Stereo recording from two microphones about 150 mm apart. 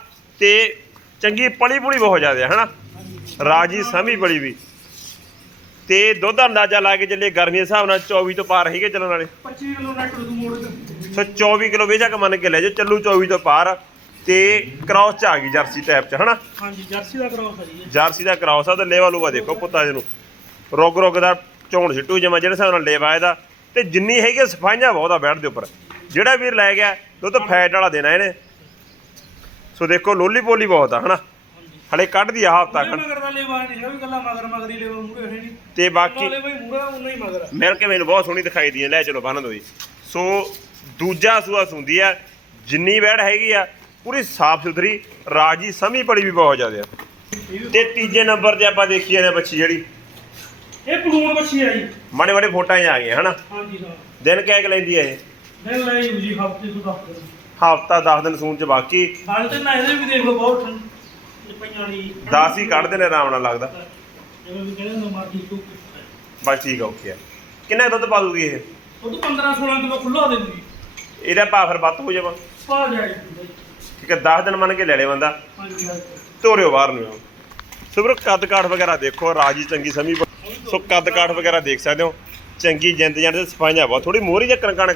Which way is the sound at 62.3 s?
5° left (ahead or behind).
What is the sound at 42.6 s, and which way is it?
A man's voice, 5° left (ahead or behind).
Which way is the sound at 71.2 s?
10° left (ahead or behind).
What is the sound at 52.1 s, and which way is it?
A man's voice, 10° left (ahead or behind).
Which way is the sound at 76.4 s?
5° left (ahead or behind).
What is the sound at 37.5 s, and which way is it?
A man's voice, 10° left (ahead or behind).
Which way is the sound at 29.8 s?
Centre (ahead or behind).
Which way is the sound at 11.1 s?
5° left (ahead or behind).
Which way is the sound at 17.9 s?
10° left (ahead or behind).